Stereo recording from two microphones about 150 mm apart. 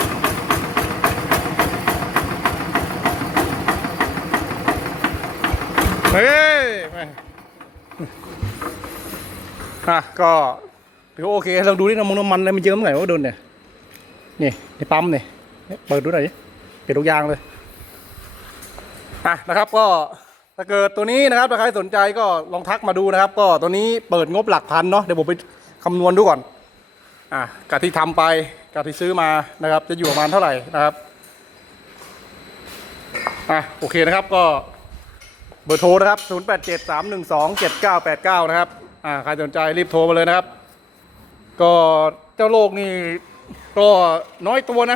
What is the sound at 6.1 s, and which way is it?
Chop, 5° right (ahead or behind).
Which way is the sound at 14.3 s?
30° right (ahead or behind).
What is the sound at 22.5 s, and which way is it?
Speech, 5° right (ahead or behind).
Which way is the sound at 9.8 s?
15° right (ahead or behind).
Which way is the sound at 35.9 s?
15° right (ahead or behind).